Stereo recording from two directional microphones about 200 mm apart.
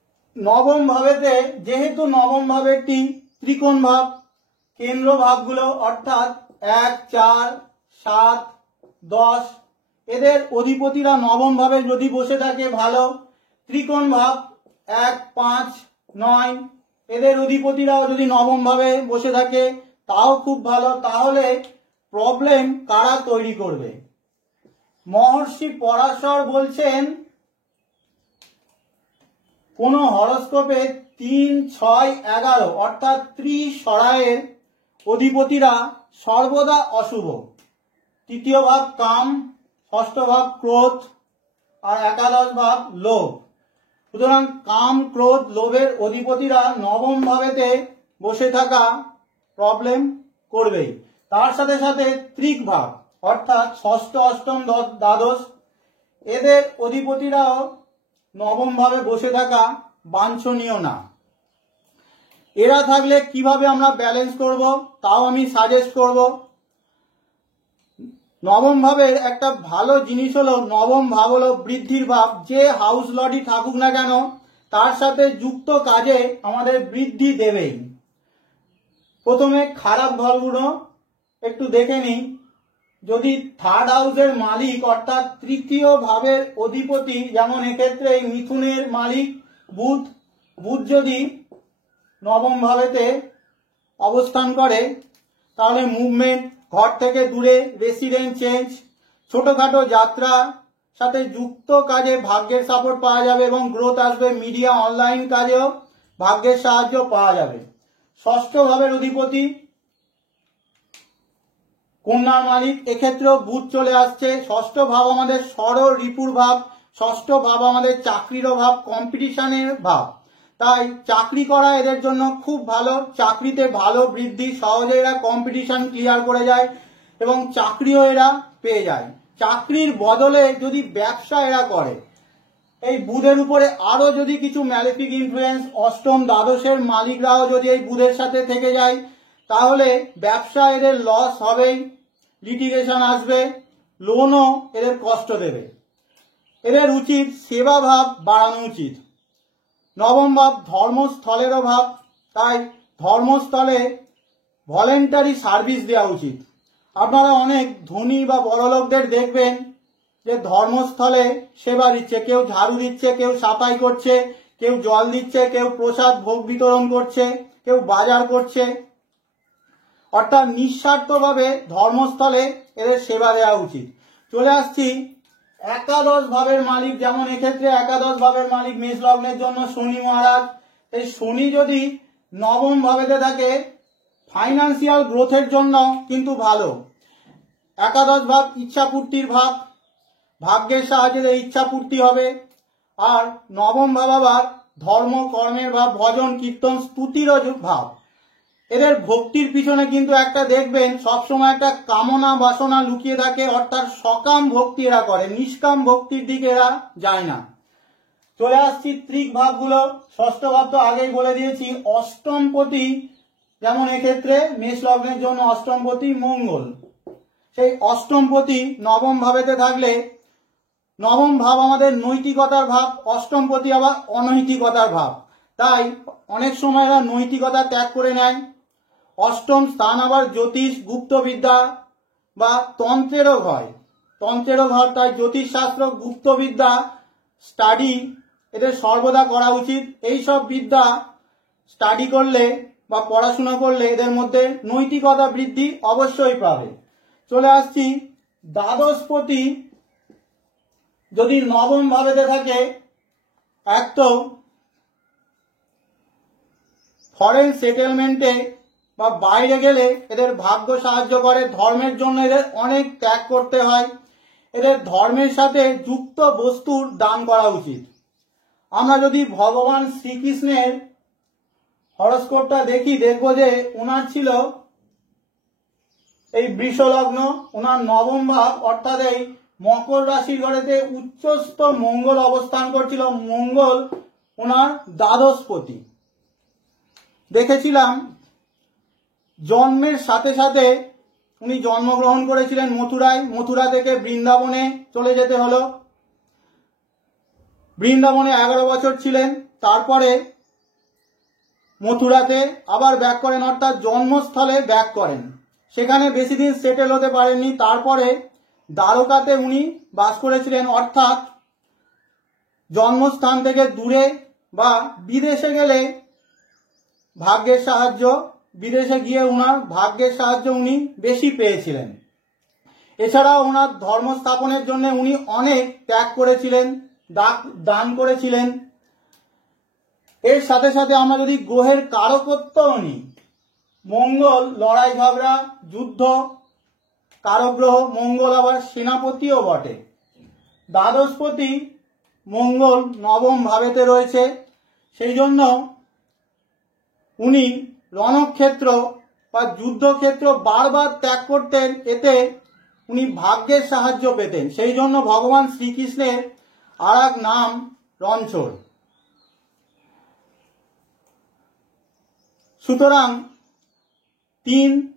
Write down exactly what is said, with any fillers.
नवम भावेते जेहेतु नवम भावेटी त्रिकोण भाव केंद्र भावगुलो अर्थात एक चार सात दस एদের অধিপতিরা নবম ভাবে যদি বসে থাকে ভালো। त्रिकोण भाव एक पाँच नय এদের অধিপতিরাও যদি নবম ভাবে বসে থাকে তাও খুব ভালো। তাহলে প্রবলেম কারা তৈরি করবে? महर्षि पराशर बोलছেন কোন হরোস্কোপে तीन छय एगारो अर्थात त्रिसरायेर अधिपतिरा सर्वदा अशुभ। तृतीय भाव काम, षष्ठ भाव क्रोध और एकादश भाव लोभ। सुतरां काम क्रोध लोभेर अधिपतिरा नवम भावेते बसे थाका प्रॉब्लेम करबेई। तार साथे साथे त्रिक भाव अर्थात षष्ठ अष्टम द्वादश एदेर अधिपतिराओ नवम भावे बसे थाका बांछनीय ना। एरा थाकले किभाबे आमरा बैलेंस करब ताओ आमी साजेस्ट करब। नवम भावेर एकटा भालो जिनिस हलो नवम भाव हलो बृद्धिर भाव। जे हाउस लर्डई थाकुक ना केन तार साथे जुक्त काजे आमादेर बृद्धि देबेई। प्रथमे खाराप घरगुलो एकटु देखे निई। यदि थार्ड हाउसेर मालिक अर्थात तृतीय भावेर अधिपति जेमन एक्षेत्रे मिथुनेर मालिक बुध, बुध यदि नवम भावेते अवस्थान करे ताहले मुभमेंट, घर थेके दूरे रेसिडेंट चेंज, छोटोखाटो यात्रा साथे जुक्त काजे भाग्येर सापोर्ट पाওয়া যাবে এবং ग्रोथ आसবে। मीडिया अनलाइन काजेও भाग्येर साहाज्य पाওয়া যাবে। षष्ठ भावेर अधिपति कन्यार मालिक एक्षेत्रेও बुध चले आसছে। षष्ठ भाव आमादेर षड़ रिपुर भाव। षष्ठ भाव आमादेर चाकरिर भाव, कम्पिटिशनेर भाव। ताई चाकरी करा एদের জন্য খুব ভালো। চাকরিতে ভালো বৃদ্ধি, সহজে এরা কম্পিটিশন ক্লিয়ার করে যায় এবং চাকরিও এরা পেয়ে যায়। চাকরির বদলে যদি ব্যবসা এরা করে, এই বুধের উপরে আরো যদি কিছু ম্যালেফিক ইনফ্লুয়েন্স অষ্টম দ্বাদশের মালিকরাও যদি এই বুধের সাথে থেকে যায় তাহলে ব্যবসা এদের লস হবেই, লিটিগেশন আসবে, লোনও এদের কষ্ট দেবে। এদের উচিত সেবা ভাব বাড়ানো উচিত। नवम भाव धर्मस्थलेर भाव, ताई धर्मस्थले भलेंटारि सार्विस देওয়া उचित। आपनारा अनेक धनी बा बड़लोकदेर देखबेन जे धर्मस्थले सेवा दिच्छे, केउ झाड़ू दिच्छे, केउ साफाई करछे, केउ जल दिच्छे, केउ प्रसाद भोग वितरण करछे, केउ बाजार करछे। अर्थात निस्वार्थभावे धर्मस्थले एদের सेवा देওয়া उचित। चले आसछि एकादश भावेर मालिक, जेमन एक्षेत्रे एकादश भावेर मालिक मेष लग्नेर जन्य शनि महाराज। এই শনি যদি নবম ভাবেতে থাকে ফাইন্যান্সিয়াল গ্রোথের জন্য কিন্তু ভালো। একাদশ ভাব ইচ্ছাপূর্তির ভাব, ভাগ্যের সাহায্যে ইচ্ছাপূর্তি হবে। আর নবম ভাব আবার ধর্ম কর্মের ভাব, ভজন কীর্তন স্তুতির ভাব। এদের ভক্তির পিছনে কিন্তু একটা দেখবেন সবসময় একটা কামনা বাসনা লুকিয়ে থাকে, অর্থাৎ সকাম ভক্তি এরা করে, নিষ্কাম ভক্তির দিকে এরা যায় না। চলে আসছি ত্রিক ভাবগুলো। ষষ্ঠ ভাব তো আগেই বলে দিয়েছি, অষ্টমপতি, যেমন এক্ষেত্রে মেষ লগ্নের জন্য অষ্টমপতি মঙ্গল। সেই অষ্টমপতি নবম ভাবেতে থাকলে, নবম ভাব আমাদের নৈতিকতার ভাব, অষ্টমপতি আবার অনৈতিকতার ভাব, তাই অনেক সময় এরা নৈতিকতা ত্যাগ করে নেয়। অষ্টম স্থান আবার জ্যোতিষ, গুপ্তবিদ্যা বা তন্ত্রেরও ঘর, তন্ত্রেরও ঘর, তাই জ্যোতিষশাস্ত্র, গুপ্তবিদ্যা স্টাডি এদের সর্বদা করা উচিত। এই সব বিদ্যা স্টাডি করলে বা পড়াশোনা করলে এদের মধ্যে নৈতিকতা বৃদ্ধি অবশ্যই পাবে। চলে আসছি দ্বাদশপতি যদি নবম ভাবেতে থাকে, এক তো ফরেন সেটেলমেন্টে বা বাইরে গেলে এদের ভাগ্য সাহায্য করে, ধর্মের জন্য এদের অনেক ত্যাগ করতে হয়, এদের ধর্মের সাথে যুক্ত বস্তুর দান করা উচিত। আমরা যদি ভগবান শ্রীকৃষ্ণের হরস্কোপটা দেখি, দেখবো যে ওনার ছিল এই বৃষ লগ্ন, ওনার নবম ভাব অর্থাৎ এই মকর রাশির ঘরেতে উচ্চস্থ মঙ্গল অবস্থান করছিল, মঙ্গল ওনার দ্বাদশপতি। দেখেছিলাম জন্মের সাথে সাথে উনি জন্মগ্রহণ করেছিলেন মথুরায়, মথুরা থেকে বৃন্দাবনে চলে যেতে হলো। বৃন্দাবনে এগারো বছর ছিলেন, তারপরে মথুরাতে আবার ব্যাক করেন, অর্থাৎ জন্মস্থলে ব্যাক করেন। সেখানে বেশি দিন সেটেল হতে পারেননি, তারপরে দ্বারকাতে উনি বাস করেছিলেন, অর্থাৎ জন্মস্থান থেকে দূরে বা বিদেশে গেলে ভাগ্যের সাহায্য, বিদেশে গিয়ে ওনার ভাগ্যের সাহায্য উনি বেশি পেয়েছিলেন। এছাড়াও ওনার ধর্ম স্থাপনের জন্য উনি অনেক ত্যাগ করেছিলেন, দান করেছিলেন। এর সাথে সাথে আমরা যদি গ্রহের কারকত্ব নিই, মঙ্গল লড়াই ঝগড়া যুদ্ধ কারক গ্রহ, মঙ্গল আবার সেনাপতিও বটে। দ্বাদশপতি মঙ্গল নবম ভাবেতে রয়েছে, সেই জন্য উনি রণক্ষেত্র বা যুদ্ধক্ষেত্র বারবার ত্যাগ করতেন, এতে উনি ভাগ্যের সাহায্য পেতেন। সেই জন্য ভগবান শ্রীকৃষ্ণের আর এক নাম রণছোড়। সুতরাং তিন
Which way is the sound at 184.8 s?
30° left (ahead or behind).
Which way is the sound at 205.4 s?
20° left (ahead or behind).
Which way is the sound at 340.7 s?
25° left (ahead or behind).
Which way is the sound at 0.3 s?
25° left (ahead or behind).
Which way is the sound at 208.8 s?
20° left (ahead or behind).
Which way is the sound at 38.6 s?
25° left (ahead or behind).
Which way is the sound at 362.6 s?
20° left (ahead or behind).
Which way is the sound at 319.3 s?
25° left (ahead or behind).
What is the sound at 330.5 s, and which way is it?
Speech, 25° left (ahead or behind).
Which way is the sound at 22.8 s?
25° left (ahead or behind).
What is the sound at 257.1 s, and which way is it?
Speech, 25° left (ahead or behind).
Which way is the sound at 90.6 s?
25° left (ahead or behind).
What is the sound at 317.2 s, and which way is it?
Speech, 25° left (ahead or behind).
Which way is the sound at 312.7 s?
20° left (ahead or behind).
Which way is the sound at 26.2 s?
15° left (ahead or behind).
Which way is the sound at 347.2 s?
25° left (ahead or behind).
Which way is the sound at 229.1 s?
25° left (ahead or behind).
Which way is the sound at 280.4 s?
25° left (ahead or behind).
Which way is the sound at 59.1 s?
30° left (ahead or behind).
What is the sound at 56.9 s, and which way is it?
Speech, 30° left (ahead or behind).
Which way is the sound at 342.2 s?
25° left (ahead or behind).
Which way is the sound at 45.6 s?
25° left (ahead or behind).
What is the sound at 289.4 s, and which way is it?
A man's voice, 20° left (ahead or behind).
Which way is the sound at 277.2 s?
20° left (ahead or behind).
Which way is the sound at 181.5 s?
25° left (ahead or behind).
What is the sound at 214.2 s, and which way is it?
A man's voice, 25° left (ahead or behind).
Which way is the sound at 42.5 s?
30° left (ahead or behind).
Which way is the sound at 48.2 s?
25° left (ahead or behind).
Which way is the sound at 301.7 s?
25° left (ahead or behind).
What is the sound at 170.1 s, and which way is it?
Speech, 25° left (ahead or behind).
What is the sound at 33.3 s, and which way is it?
Speech, 25° left (ahead or behind).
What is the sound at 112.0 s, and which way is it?
Speech, 25° left (ahead or behind).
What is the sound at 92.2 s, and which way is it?
Speech, 25° left (ahead or behind).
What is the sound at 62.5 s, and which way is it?
Speech, 30° left (ahead or behind).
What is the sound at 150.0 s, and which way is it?
A man's voice, 25° left (ahead or behind).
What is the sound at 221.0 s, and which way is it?
A man's voice, 25° left (ahead or behind).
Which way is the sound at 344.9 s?
30° left (ahead or behind).